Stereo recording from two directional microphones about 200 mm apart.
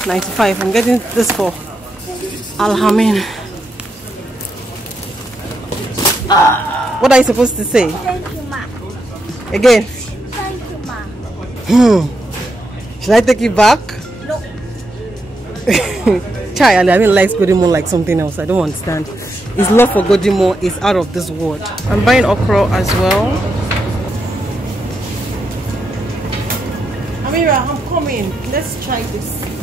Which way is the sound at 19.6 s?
10° left (ahead or behind).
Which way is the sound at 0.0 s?
Centre (ahead or behind).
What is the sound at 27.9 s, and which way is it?
Music, 45° right (ahead or behind).